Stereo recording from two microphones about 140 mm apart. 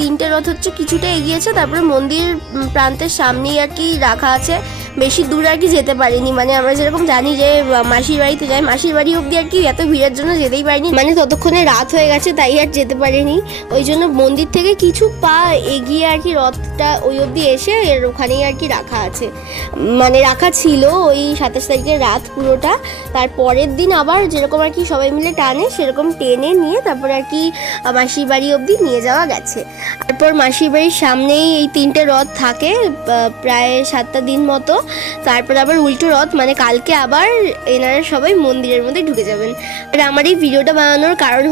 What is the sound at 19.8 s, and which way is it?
Speech, 35° right (ahead or behind).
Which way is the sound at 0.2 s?
35° right (ahead or behind).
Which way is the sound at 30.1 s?
75° right (ahead or behind).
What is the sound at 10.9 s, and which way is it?
Speech, 60° right (ahead or behind).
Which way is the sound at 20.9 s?
40° right (ahead or behind).